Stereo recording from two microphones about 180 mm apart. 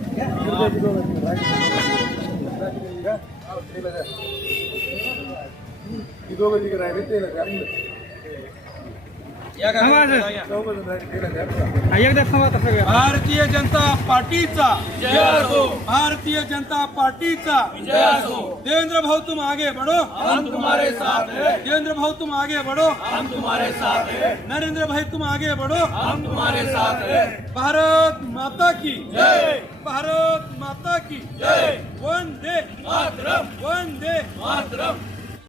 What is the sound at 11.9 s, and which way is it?
Speech, 40° left (ahead or behind).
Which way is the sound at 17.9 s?
5° right (ahead or behind).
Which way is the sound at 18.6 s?
Centre (ahead or behind).